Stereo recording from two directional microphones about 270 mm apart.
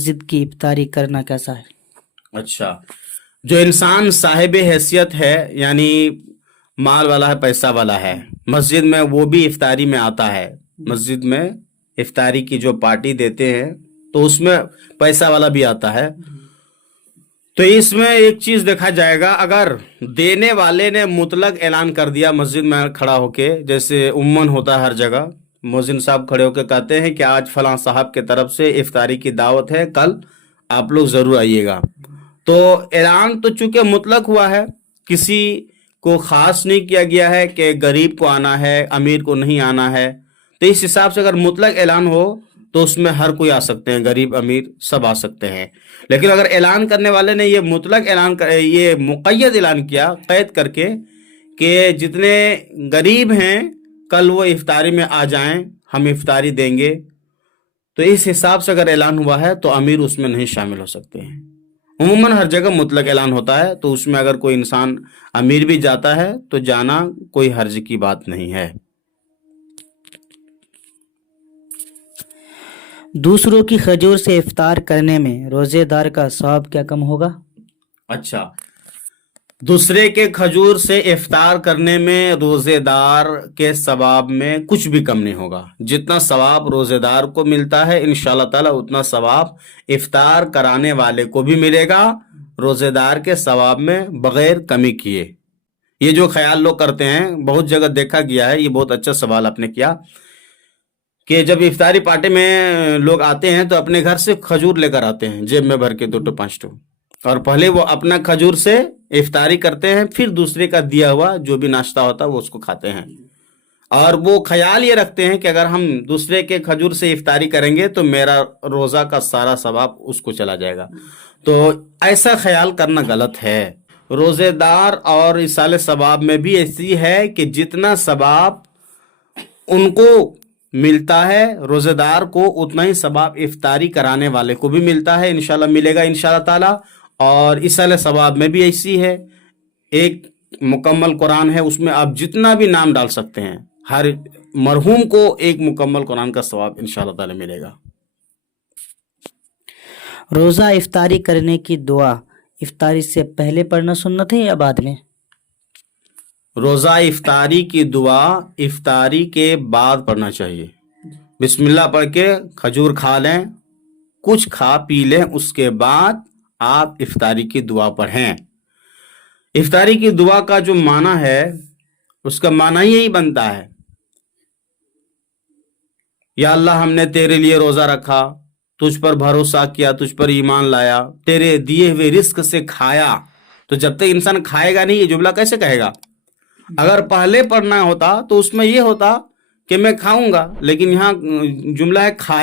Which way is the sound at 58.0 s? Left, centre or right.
Left.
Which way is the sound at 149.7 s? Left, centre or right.
Left.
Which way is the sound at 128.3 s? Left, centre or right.
Left.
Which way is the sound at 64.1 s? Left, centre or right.
Left.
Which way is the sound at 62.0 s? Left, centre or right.
Left.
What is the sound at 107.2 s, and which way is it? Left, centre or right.
Speech, left.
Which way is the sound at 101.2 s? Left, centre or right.
Left.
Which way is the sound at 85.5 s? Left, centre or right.
Left.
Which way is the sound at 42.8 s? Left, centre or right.
Left.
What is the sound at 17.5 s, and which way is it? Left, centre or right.
A man's voice, left.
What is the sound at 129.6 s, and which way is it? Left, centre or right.
A man's voice, left.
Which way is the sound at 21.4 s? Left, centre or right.
Left.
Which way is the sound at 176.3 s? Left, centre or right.
Left.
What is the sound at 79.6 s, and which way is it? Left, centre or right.
Speech, left.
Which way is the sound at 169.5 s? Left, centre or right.
Left.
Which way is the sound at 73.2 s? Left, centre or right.
Left.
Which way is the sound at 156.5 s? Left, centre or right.
Left.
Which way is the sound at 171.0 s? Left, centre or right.
Left.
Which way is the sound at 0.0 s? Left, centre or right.
Left.